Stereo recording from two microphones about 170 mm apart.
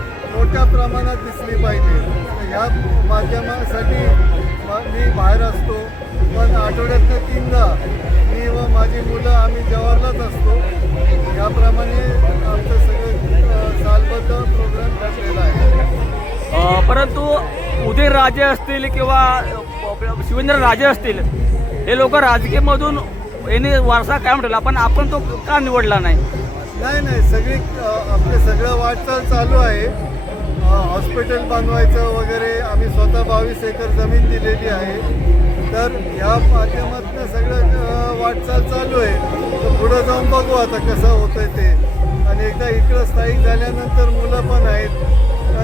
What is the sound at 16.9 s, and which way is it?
A man's voice, 5° left (ahead or behind).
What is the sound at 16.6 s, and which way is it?
Speech, 20° right (ahead or behind).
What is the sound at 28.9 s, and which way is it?
Speech, 10° left (ahead or behind).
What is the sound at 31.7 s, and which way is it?
Speech, 10° left (ahead or behind).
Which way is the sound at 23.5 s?
10° left (ahead or behind).